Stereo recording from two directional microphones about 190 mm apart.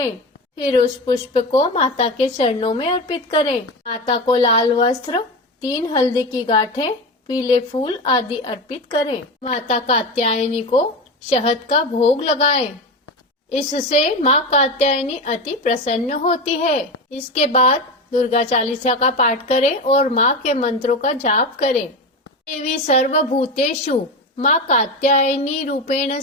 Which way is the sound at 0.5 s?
25° left (ahead or behind).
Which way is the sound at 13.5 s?
40° left (ahead or behind).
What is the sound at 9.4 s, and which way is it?
A woman's voice, 35° left (ahead or behind).